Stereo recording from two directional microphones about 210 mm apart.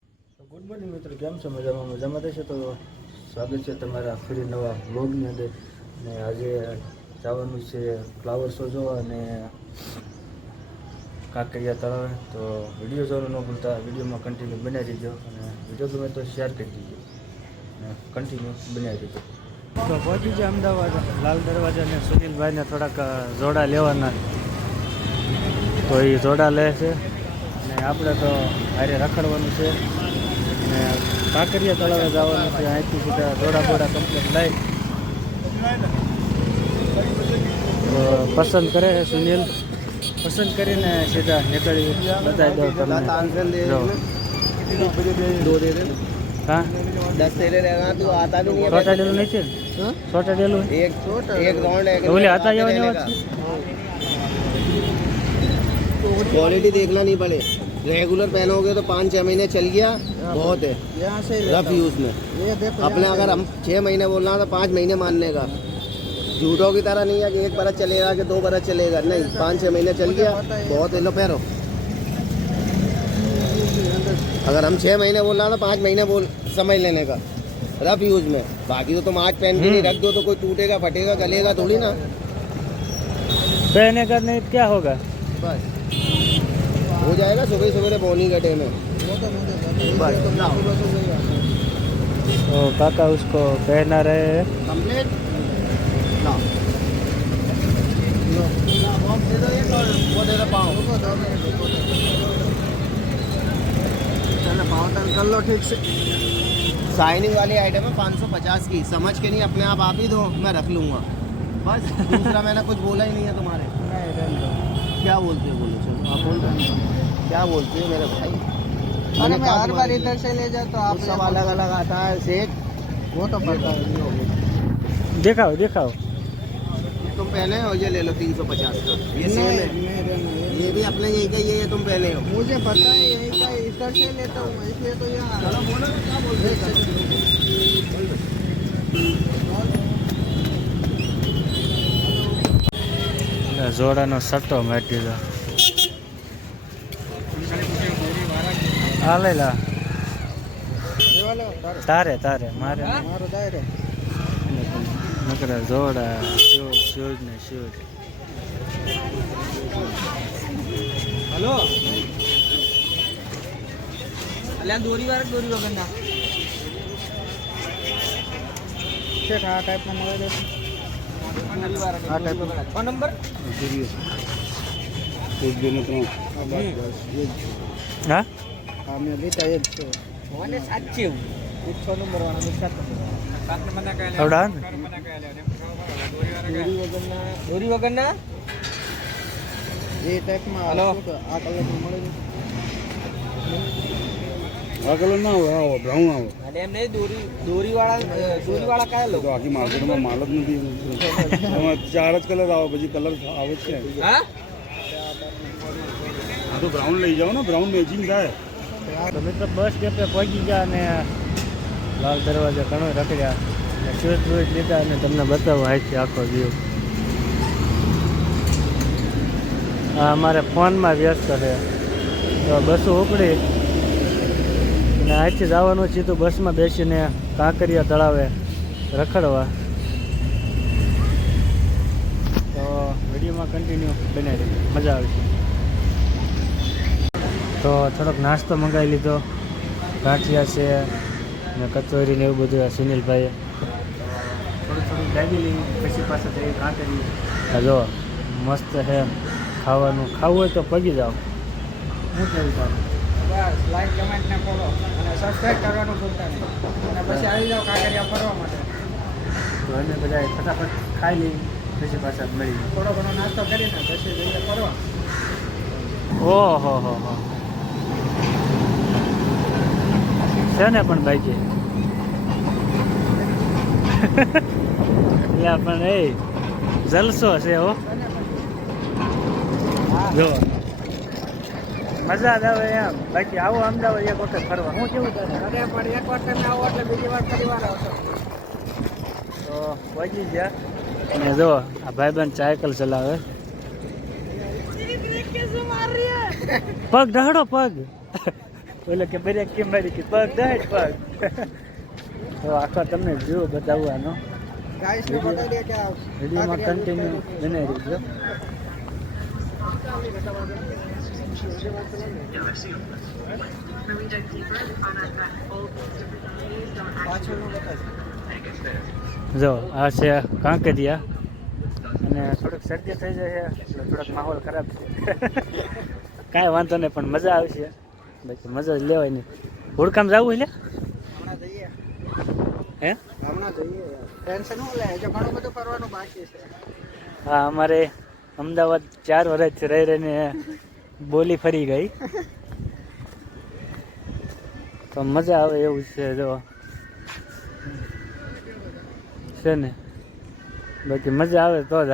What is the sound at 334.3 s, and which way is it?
Speech, centre (ahead or behind).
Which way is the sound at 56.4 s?
35° left (ahead or behind).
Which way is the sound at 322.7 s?
5° right (ahead or behind).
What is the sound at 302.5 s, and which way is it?
Speech, 15° right (ahead or behind).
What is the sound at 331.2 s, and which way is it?
Vehicle, 35° right (ahead or behind).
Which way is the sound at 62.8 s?
25° left (ahead or behind).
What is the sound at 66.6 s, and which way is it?
Speech, 20° left (ahead or behind).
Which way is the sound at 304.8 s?
40° left (ahead or behind).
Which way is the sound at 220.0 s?
Centre (ahead or behind).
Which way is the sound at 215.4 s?
Centre (ahead or behind).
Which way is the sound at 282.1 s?
10° right (ahead or behind).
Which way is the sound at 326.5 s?
Centre (ahead or behind).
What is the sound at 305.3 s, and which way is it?
Speech, 30° left (ahead or behind).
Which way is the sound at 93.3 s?
5° right (ahead or behind).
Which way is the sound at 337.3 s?
5° left (ahead or behind).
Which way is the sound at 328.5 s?
15° left (ahead or behind).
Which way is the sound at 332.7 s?
35° right (ahead or behind).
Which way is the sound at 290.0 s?
5° right (ahead or behind).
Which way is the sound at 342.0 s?
15° right (ahead or behind).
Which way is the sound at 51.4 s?
50° left (ahead or behind).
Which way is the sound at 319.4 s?
Centre (ahead or behind).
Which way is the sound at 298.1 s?
25° left (ahead or behind).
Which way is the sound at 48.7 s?
Centre (ahead or behind).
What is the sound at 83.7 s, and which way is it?
Speech, 5° left (ahead or behind).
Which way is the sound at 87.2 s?
25° left (ahead or behind).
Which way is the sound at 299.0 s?
15° right (ahead or behind).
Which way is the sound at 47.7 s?
55° left (ahead or behind).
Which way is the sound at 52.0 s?
Centre (ahead or behind).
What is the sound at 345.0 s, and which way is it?
Speech, 20° left (ahead or behind).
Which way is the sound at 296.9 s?
10° left (ahead or behind).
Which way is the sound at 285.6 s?
25° right (ahead or behind).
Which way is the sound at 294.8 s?
40° right (ahead or behind).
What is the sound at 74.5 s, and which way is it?
Speech, 20° left (ahead or behind).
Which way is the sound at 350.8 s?
15° left (ahead or behind).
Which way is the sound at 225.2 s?
Centre (ahead or behind).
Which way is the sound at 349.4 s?
5° left (ahead or behind).